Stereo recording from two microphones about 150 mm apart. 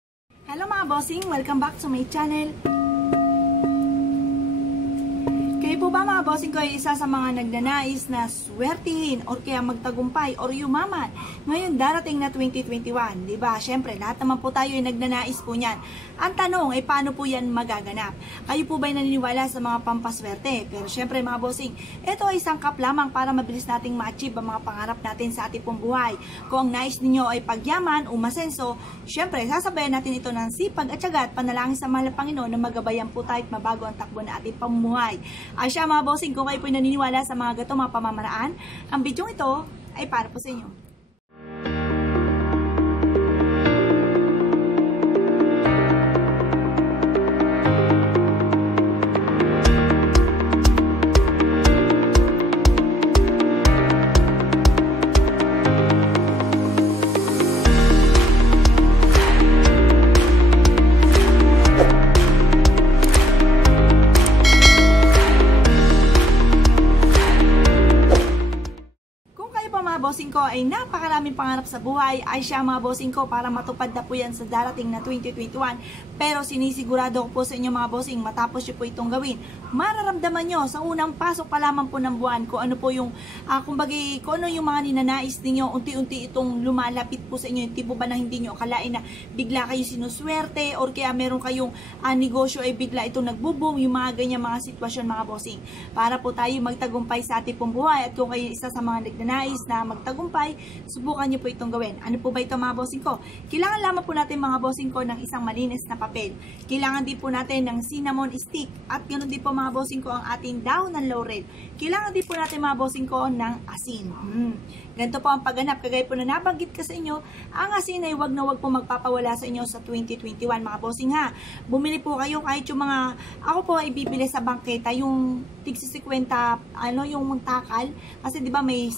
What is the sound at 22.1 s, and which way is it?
A woman's voice, 5° right (ahead or behind).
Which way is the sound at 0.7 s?
10° right (ahead or behind).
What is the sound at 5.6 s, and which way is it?
A woman's voice, 10° right (ahead or behind).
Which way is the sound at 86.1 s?
Centre (ahead or behind).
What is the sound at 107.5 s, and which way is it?
A woman's voice, 5° right (ahead or behind).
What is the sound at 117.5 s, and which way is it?
A woman's voice, 5° right (ahead or behind).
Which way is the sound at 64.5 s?
Centre (ahead or behind).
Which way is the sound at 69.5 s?
5° right (ahead or behind).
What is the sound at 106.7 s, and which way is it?
A woman's voice, centre (ahead or behind).